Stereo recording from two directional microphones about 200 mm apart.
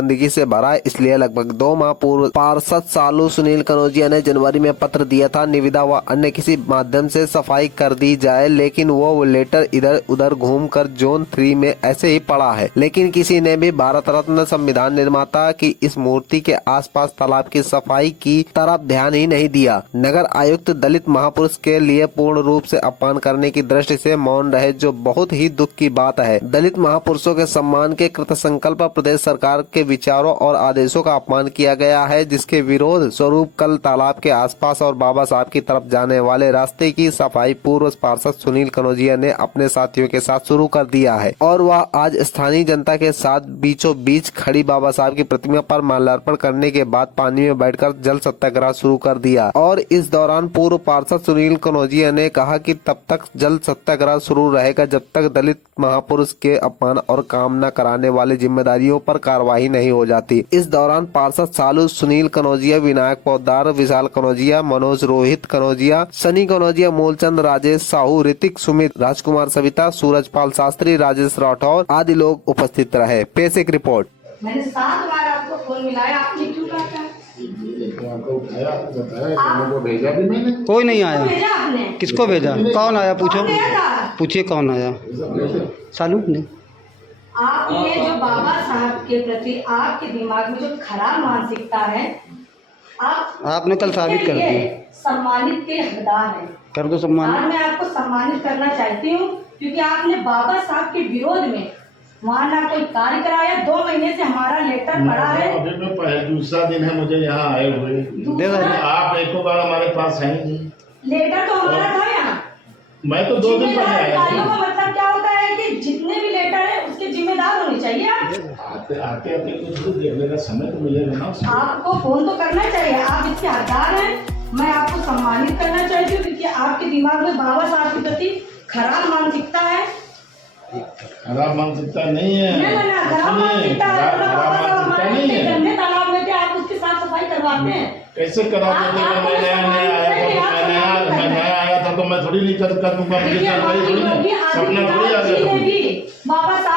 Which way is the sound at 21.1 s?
50° left (ahead or behind).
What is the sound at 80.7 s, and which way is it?
Speech, 5° right (ahead or behind).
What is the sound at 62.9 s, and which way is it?
Speech, 45° left (ahead or behind).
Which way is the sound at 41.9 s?
50° left (ahead or behind).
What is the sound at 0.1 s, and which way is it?
Speech, 45° left (ahead or behind).